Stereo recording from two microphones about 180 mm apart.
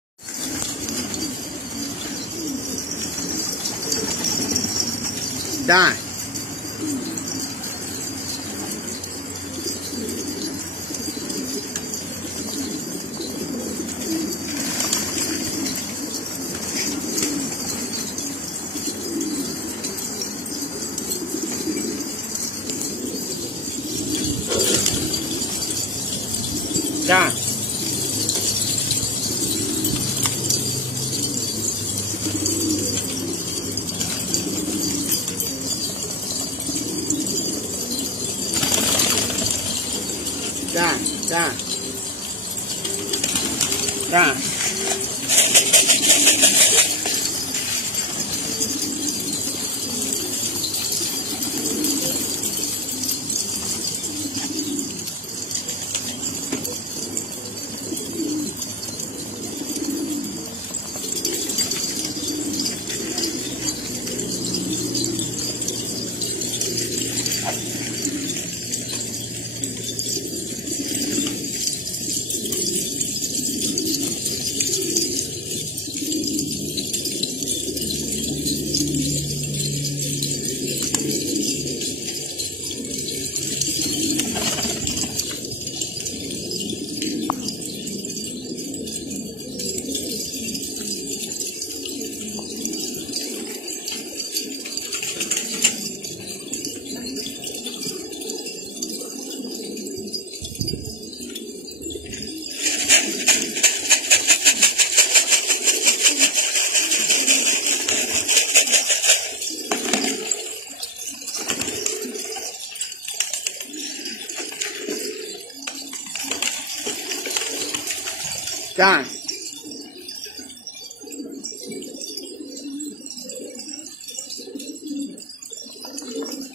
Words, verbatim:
Dime. Dime. Dime, dime, dime, dime.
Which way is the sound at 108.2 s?
40° right (ahead or behind).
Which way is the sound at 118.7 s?
20° right (ahead or behind).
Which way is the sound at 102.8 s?
65° right (ahead or behind).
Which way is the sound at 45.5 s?
40° right (ahead or behind).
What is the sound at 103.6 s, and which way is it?
Bird, 60° right (ahead or behind).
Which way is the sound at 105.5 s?
50° right (ahead or behind).